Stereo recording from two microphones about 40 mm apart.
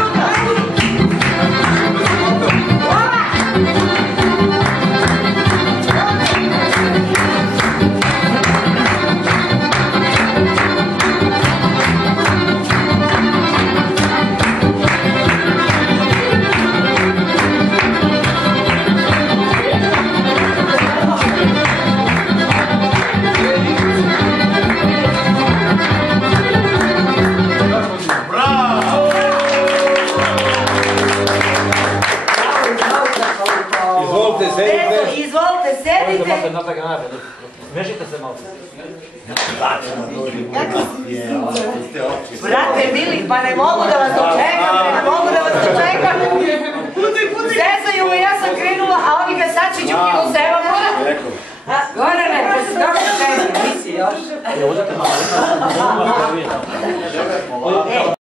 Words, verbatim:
Izvolite, sedite. Smešite se malo. Brate, mili, pa ne mogu da vas dočekam, ne mogu da vas dočekam. Zezaju me, ja sam krenula, a ovi ga sad će Đuki u semafora. Gorane, kako se krenu, nisi još?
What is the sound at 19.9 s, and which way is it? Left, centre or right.
Music, centre.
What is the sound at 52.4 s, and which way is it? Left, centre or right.
Chatter, right.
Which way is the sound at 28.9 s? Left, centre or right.
Right.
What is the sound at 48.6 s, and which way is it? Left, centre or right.
A woman's voice, centre.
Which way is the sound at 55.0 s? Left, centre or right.
Right.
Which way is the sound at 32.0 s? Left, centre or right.
Right.